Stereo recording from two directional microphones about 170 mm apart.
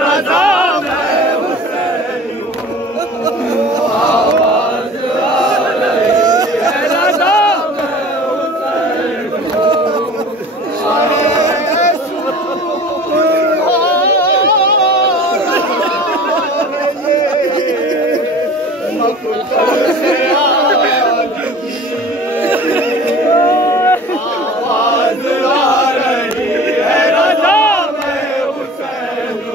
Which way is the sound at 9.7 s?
30° right (ahead or behind).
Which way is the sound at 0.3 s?
5° right (ahead or behind).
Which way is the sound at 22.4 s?
10° right (ahead or behind).